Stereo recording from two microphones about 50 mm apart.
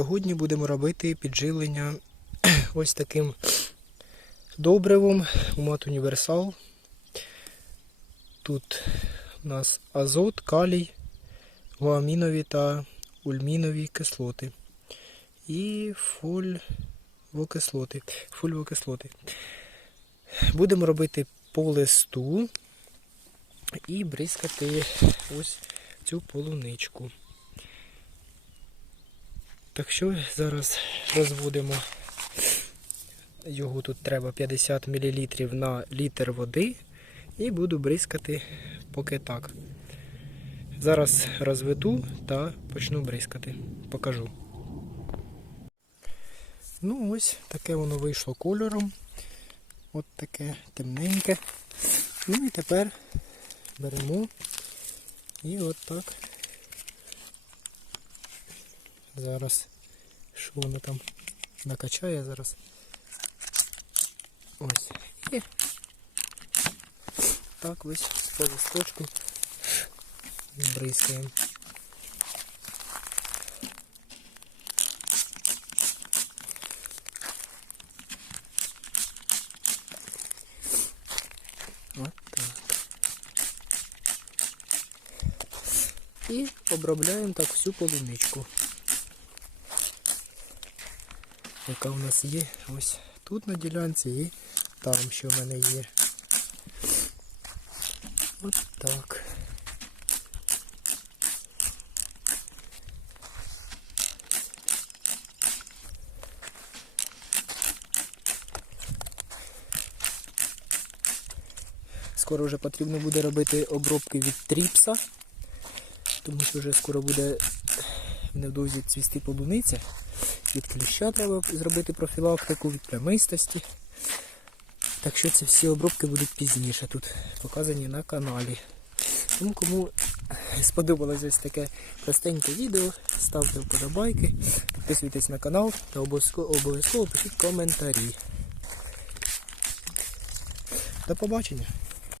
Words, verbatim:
Сьогодні будемо робити підживлення ось таким добривом Умат Універсал. Тут у нас азот, калій, гуамінові та ульмінові кислоти і фульвокислоти. фульвокислоти. Будемо робити по листу і бризкати ось цю полуничку. Так що зараз розводимо, його тут треба п'ятдесят мілілітрів на літр води, і буду бризкати поки так. Зараз розведу та почну бризкати. Покажу. Ну ось таке воно вийшло кольором. От таке темненьке. Ну і тепер беремо і от так. Зараз, що воно там накачає зараз. Ось. І так ось по листочку бризкаємо. От так. І обробляємо так всю полуничку, яка у нас є ось тут на ділянці і там, що в мене є. От так. Скоро вже потрібно буде робити обробки від тріпса, тому що вже скоро буде невдовзі цвісти полуниця. Від кліща треба зробити профілактику, від плямистості. Так що ці всі обробки будуть пізніше тут показані на каналі. Тому кому сподобалось ось таке простеньке відео, ставте вподобайки, підписуйтесь на канал та обов'язково пишіть коментарі. До побачення!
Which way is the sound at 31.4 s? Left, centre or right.
Right.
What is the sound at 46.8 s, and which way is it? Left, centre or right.
Speech, centre.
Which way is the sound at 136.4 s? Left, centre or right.
Left.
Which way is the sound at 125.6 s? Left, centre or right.
Left.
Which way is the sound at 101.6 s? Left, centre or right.
Left.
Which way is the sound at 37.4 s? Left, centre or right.
Right.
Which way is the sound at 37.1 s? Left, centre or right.
Right.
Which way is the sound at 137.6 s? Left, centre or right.
Left.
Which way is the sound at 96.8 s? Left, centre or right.
Left.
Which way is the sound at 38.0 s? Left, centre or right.
Right.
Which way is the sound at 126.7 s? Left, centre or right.
Left.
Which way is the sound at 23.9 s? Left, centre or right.
Right.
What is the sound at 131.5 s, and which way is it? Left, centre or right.
Speech, left.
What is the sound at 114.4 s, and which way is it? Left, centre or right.
Speech, left.